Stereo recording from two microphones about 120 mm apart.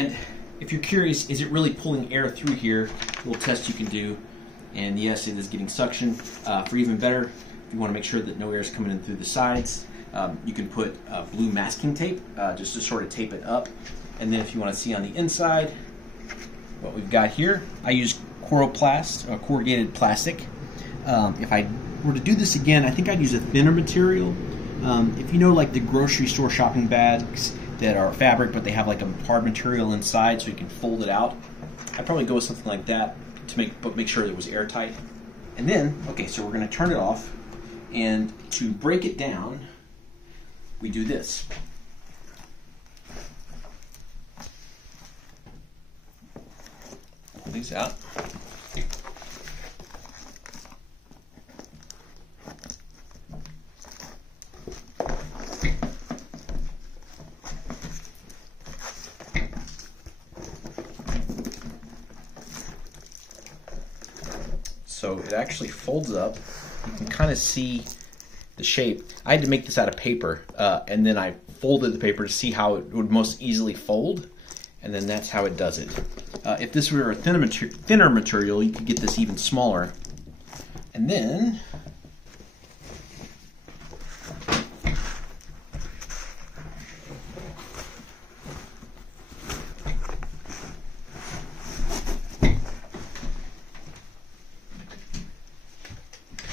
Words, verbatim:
And if you're curious, is it really pulling air through here? A little test you can do. And yes, it is getting suction. Uh, for even better, if you want to make sure that no air is coming in through the sides, um, you can put uh, blue masking tape uh, just to sort of tape it up. And then if you want to see on the inside what we've got here, I use Coroplast, or corrugated plastic. Um, if I were to do this again, I think I'd use a thinner material. Um, if you know, like the grocery store shopping bags that are fabric, but they have like a hard material inside so you can fold it out, I'd probably go with something like that to make but make sure it was airtight. And then, okay, so we're going to turn it off, and to break it down, we do this. Pull these out. So it actually folds up. You can kind of see the shape. I had to make this out of paper, uh, and then I folded the paper to see how it would most easily fold, and then that's how it does it. Uh, if this were a thinner, mater thinner material, you could get this even smaller. And then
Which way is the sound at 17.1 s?
45° left (ahead or behind).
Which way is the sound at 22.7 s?
90° left.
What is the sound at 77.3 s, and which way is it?
Speech, 20° left (ahead or behind).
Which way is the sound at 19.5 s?
55° left (ahead or behind).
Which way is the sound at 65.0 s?
Centre (ahead or behind).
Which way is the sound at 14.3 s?
40° left (ahead or behind).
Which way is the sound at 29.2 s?
85° left.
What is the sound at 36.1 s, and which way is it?
Speech, 20° left (ahead or behind).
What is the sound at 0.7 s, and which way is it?
Speech, 45° left (ahead or behind).